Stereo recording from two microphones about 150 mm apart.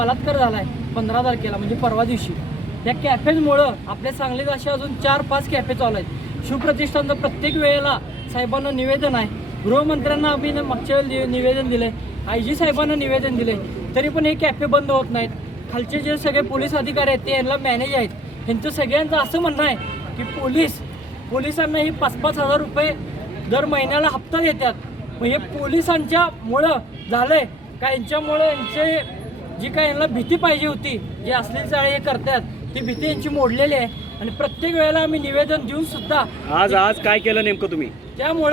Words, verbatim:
बलात्कार झालाय पंधरा तारखेला म्हणजे परवा दिवशी. या कॅफेजमुळं आपल्या सांगलीत असे अजून चार पाच कॅफे चालू आहेत. शिवप्रतिष्ठानचं प्रत्येक वेळेला साहेबांना निवेदन आहे. गृहमंत्र्यांना आम्ही मागच्या वेळेला निवेदन दिले, आय जी साहेबांना निवेदन दिले, तरी पण हे कॅफे बंद होत नाहीत. खालचे जे सगळे पोलीस अधिकारी आहेत ते यांना मॅनेज आहेत. यांचं सगळ्यांचं असं म्हणणं आहे की पोलीस पोलिसांना ही पाच पाच हजार रुपये दर महिन्याला हप्ता देतात. मग हे पोलिसांच्यामुळं झालं आहे का? यांच्यामुळं यांचे जी काय यांना भीती पाहिजे होती, जे असलेली चाळे हे करतात, ती भीती यांची मोडलेली आहे. आणि प्रत्येक वेळेला आम्ही निवेदन देऊन सुद्धा आज आज काय केलं नेमकं तुम्ही त्यामुळं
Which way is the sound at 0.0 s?
40° left (ahead or behind).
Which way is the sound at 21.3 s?
35° left (ahead or behind).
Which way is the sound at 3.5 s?
45° left (ahead or behind).